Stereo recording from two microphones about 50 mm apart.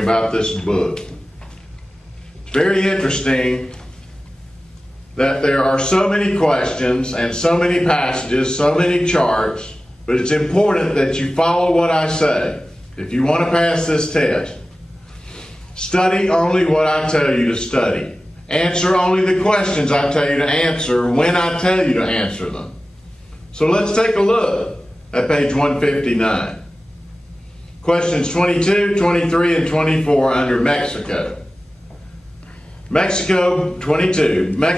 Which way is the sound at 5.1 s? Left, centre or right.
Centre.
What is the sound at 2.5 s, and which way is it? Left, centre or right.
A man's voice, centre.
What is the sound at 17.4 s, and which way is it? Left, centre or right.
A man's voice, centre.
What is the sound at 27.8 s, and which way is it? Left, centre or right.
A man's voice, centre.